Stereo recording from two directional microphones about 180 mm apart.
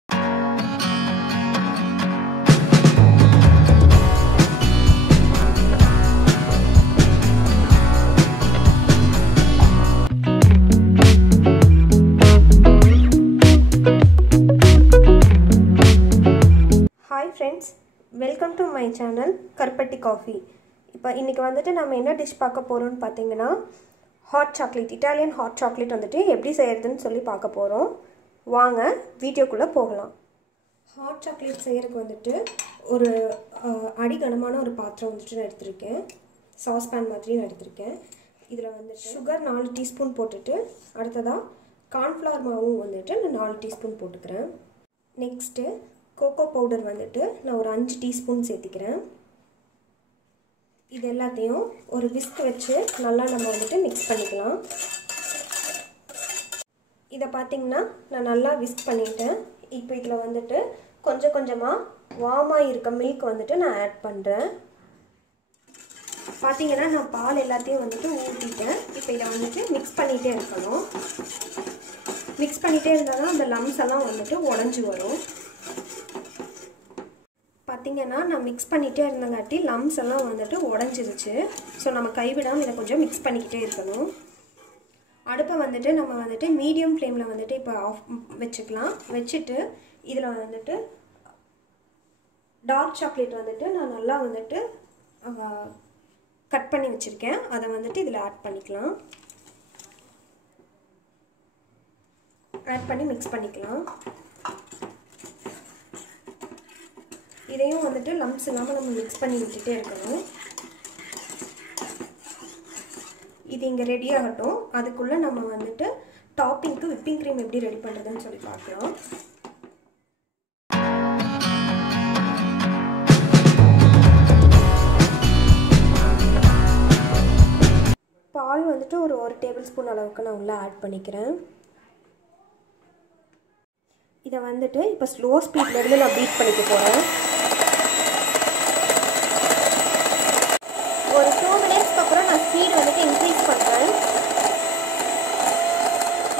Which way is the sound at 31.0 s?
60° left (ahead or behind).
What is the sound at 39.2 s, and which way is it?
Speech, 50° left (ahead or behind).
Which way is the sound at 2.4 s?
Centre (ahead or behind).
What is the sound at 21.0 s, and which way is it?
A woman's voice, 10° left (ahead or behind).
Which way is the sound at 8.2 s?
Centre (ahead or behind).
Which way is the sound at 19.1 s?
10° left (ahead or behind).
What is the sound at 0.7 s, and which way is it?
Music, centre (ahead or behind).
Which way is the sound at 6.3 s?
Centre (ahead or behind).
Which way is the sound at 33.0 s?
45° left (ahead or behind).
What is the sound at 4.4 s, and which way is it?
Music, centre (ahead or behind).